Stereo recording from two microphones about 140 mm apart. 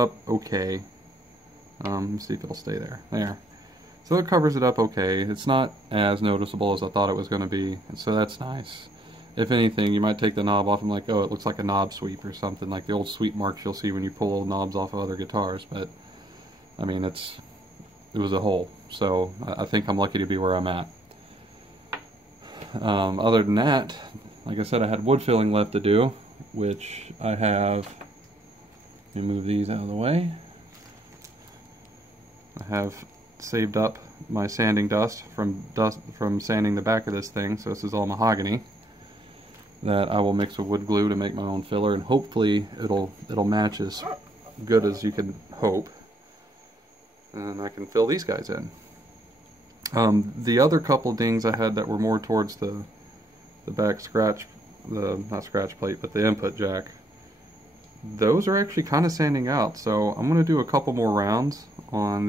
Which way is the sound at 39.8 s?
40° right (ahead or behind).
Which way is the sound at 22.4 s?
35° right (ahead or behind).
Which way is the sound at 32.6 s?
20° right (ahead or behind).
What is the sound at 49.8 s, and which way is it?
Speech, 25° right (ahead or behind).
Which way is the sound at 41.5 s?
40° right (ahead or behind).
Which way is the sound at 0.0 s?
25° right (ahead or behind).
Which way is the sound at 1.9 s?
25° right (ahead or behind).